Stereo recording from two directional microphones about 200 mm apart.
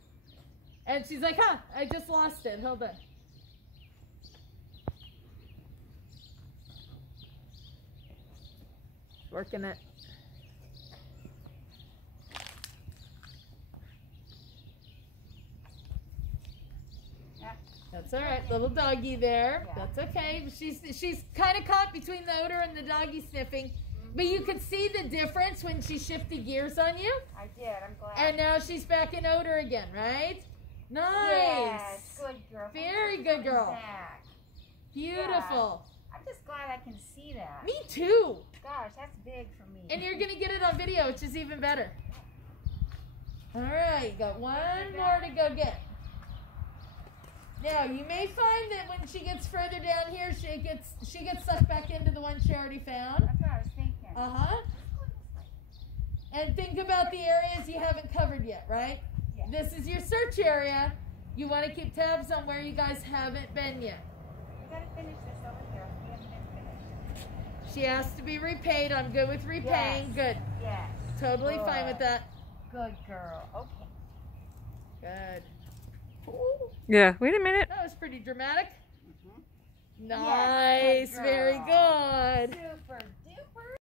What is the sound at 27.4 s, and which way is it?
Speech, 15° left (ahead or behind).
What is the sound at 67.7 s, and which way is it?
A woman's voice, 50° left (ahead or behind).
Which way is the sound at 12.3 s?
Centre (ahead or behind).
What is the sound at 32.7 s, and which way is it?
A woman's voice, 55° left (ahead or behind).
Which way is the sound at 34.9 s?
55° left (ahead or behind).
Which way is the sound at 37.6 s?
55° left (ahead or behind).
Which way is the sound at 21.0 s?
50° left (ahead or behind).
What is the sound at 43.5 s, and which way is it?
A woman's voice, 50° left (ahead or behind).